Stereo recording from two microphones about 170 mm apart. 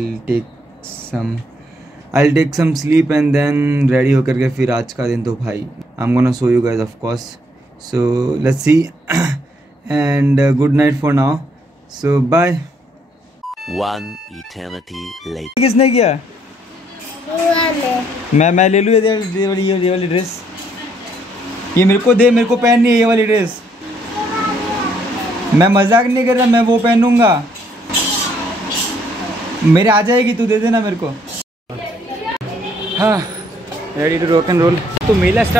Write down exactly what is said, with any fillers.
I'll take some I'll take some sleep and then ready होकर के फिर आज का दिन तो भाई I'm gonna show you guys of course. So let's see and uh, good night for now. So bye. One eternity later. किसने किया? मैं मैं ले लूँ ये वाली ये वाली ड्रेस. ये मेरे को दे, मेरे को पहननी है ये वाली ड्रेस. मैं मजाक नहीं कर रहा, मैं वो पहनूंगा. मेरे आ जाएगी, तू दे देना मेरे को. हाँ, ready to rock and role. तो मेला स्टार्ट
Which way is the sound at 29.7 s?
25° right (ahead or behind).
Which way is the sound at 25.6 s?
25° right (ahead or behind).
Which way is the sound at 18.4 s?
45° left (ahead or behind).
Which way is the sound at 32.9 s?
15° right (ahead or behind).